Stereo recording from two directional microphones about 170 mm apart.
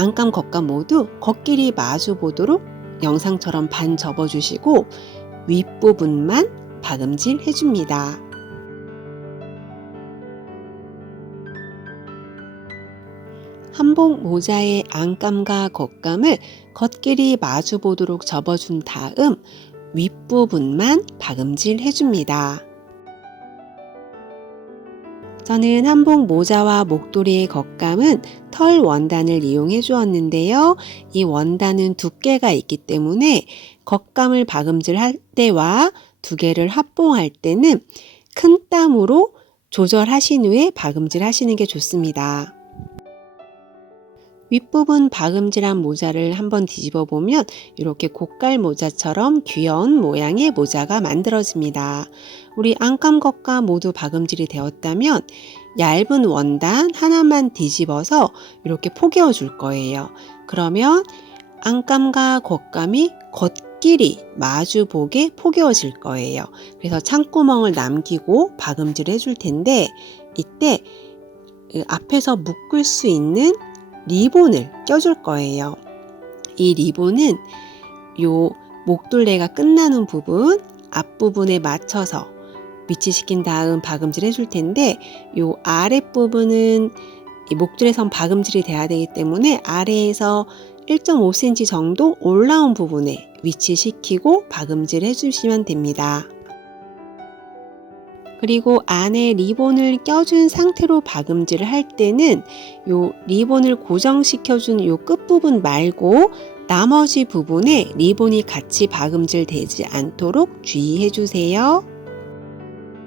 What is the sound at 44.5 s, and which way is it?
Speech, 25° right (ahead or behind).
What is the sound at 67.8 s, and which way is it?
Speech, 20° right (ahead or behind).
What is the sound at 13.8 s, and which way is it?
Speech, 20° right (ahead or behind).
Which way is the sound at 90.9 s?
25° right (ahead or behind).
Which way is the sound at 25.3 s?
35° right (ahead or behind).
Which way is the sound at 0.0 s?
25° right (ahead or behind).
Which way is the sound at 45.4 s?
30° right (ahead or behind).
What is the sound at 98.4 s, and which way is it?
Speech, 30° right (ahead or behind).